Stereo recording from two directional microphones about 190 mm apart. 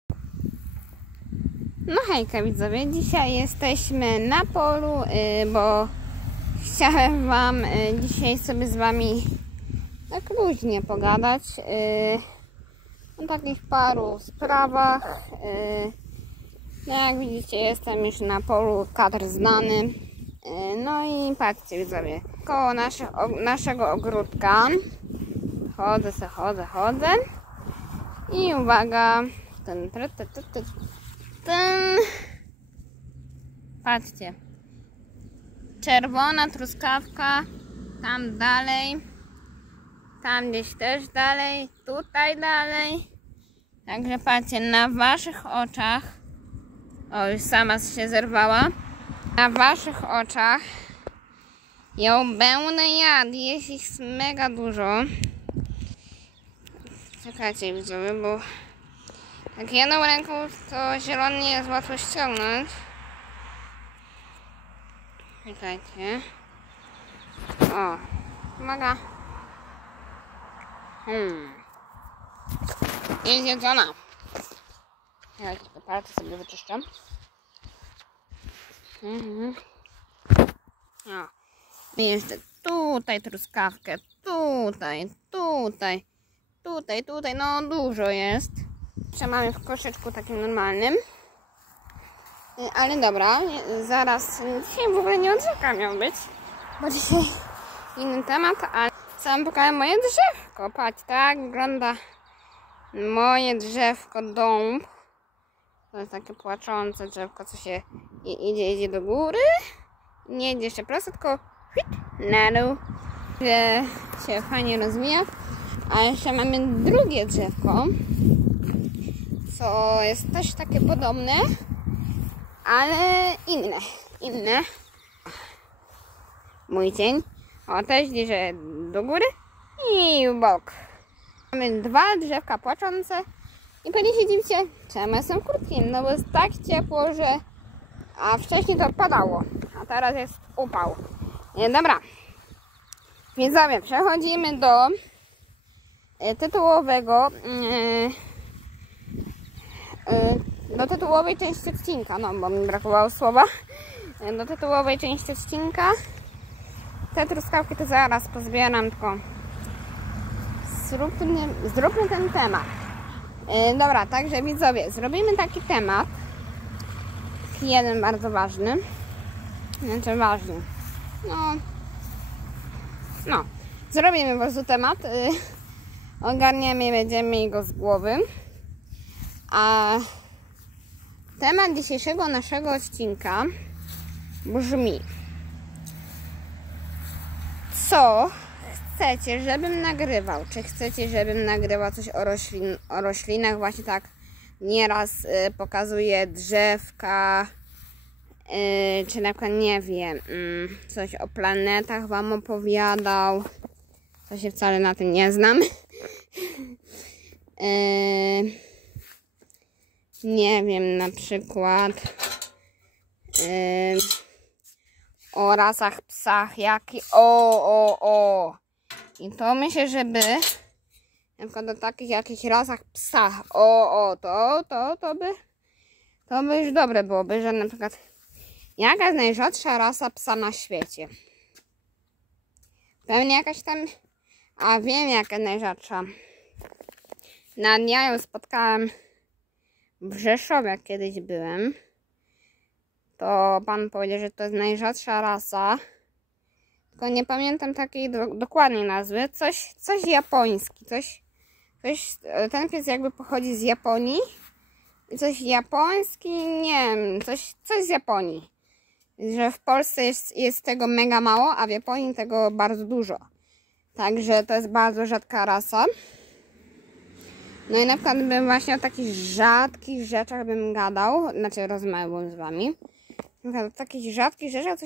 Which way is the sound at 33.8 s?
10° left (ahead or behind).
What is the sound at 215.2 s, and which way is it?
Speech, 25° right (ahead or behind).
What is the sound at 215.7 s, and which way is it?
A woman's voice, 10° right (ahead or behind).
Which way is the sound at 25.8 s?
5° right (ahead or behind).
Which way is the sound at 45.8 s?
Centre (ahead or behind).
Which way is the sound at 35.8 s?
Centre (ahead or behind).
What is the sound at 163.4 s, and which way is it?
Speech, 20° right (ahead or behind).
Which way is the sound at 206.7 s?
25° right (ahead or behind).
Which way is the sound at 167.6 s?
10° right (ahead or behind).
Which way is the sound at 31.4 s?
5° right (ahead or behind).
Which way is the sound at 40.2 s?
10° right (ahead or behind).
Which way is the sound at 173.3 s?
15° right (ahead or behind).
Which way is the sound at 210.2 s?
30° right (ahead or behind).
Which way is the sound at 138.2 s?
20° right (ahead or behind).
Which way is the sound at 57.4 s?
Centre (ahead or behind).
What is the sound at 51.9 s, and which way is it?
Speech, 10° right (ahead or behind).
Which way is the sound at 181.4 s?
15° right (ahead or behind).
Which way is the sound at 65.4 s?
Centre (ahead or behind).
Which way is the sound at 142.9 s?
10° right (ahead or behind).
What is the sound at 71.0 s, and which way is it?
Speech, 5° right (ahead or behind).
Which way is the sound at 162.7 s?
Centre (ahead or behind).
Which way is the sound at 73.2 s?
5° right (ahead or behind).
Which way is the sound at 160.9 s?
20° right (ahead or behind).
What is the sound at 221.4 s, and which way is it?
A woman's voice, 15° right (ahead or behind).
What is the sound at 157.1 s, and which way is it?
Speech, 10° right (ahead or behind).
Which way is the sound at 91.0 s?
25° right (ahead or behind).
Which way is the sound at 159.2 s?
25° left (ahead or behind).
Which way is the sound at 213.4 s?
40° right (ahead or behind).